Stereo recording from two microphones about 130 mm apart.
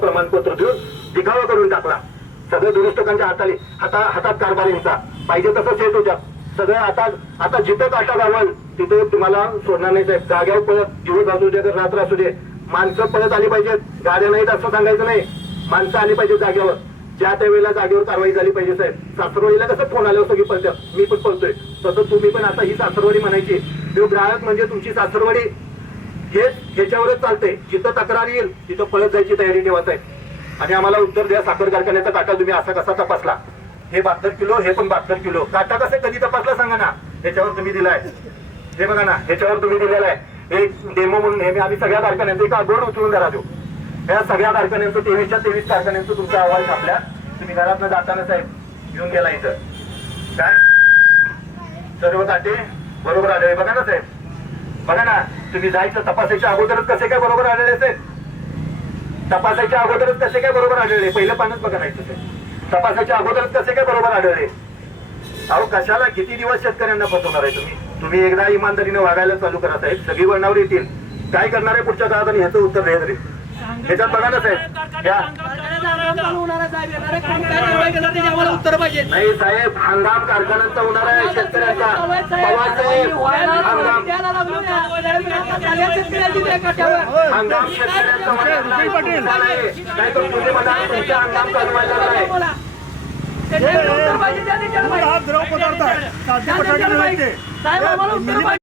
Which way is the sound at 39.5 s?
15° right (ahead or behind).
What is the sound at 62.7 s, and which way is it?
Speech, 10° right (ahead or behind).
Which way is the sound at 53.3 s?
10° right (ahead or behind).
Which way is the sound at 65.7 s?
20° right (ahead or behind).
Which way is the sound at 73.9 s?
15° right (ahead or behind).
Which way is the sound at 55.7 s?
10° right (ahead or behind).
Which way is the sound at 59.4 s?
15° right (ahead or behind).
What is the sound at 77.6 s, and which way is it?
A man's voice, centre (ahead or behind).